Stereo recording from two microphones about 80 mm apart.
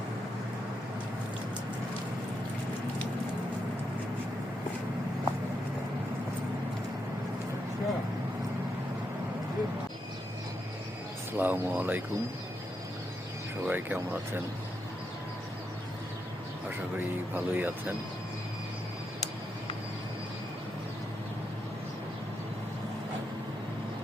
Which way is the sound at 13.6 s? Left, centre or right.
Right.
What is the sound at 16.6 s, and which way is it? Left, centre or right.
Speech, right.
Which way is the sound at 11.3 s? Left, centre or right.
Right.